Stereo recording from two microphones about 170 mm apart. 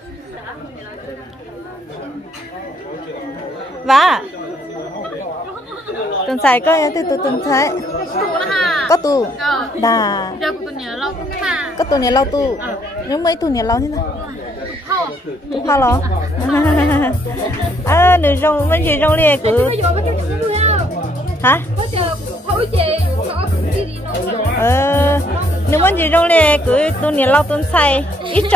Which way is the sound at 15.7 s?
15° left (ahead or behind).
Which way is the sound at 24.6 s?
15° left (ahead or behind).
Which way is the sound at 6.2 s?
10° left (ahead or behind).